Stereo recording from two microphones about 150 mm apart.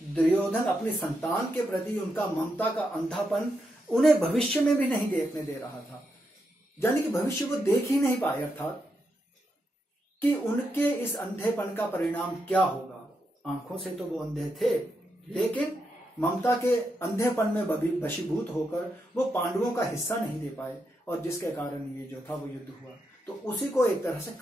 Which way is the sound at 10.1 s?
15° left (ahead or behind).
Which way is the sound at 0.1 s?
10° left (ahead or behind).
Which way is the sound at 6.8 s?
15° left (ahead or behind).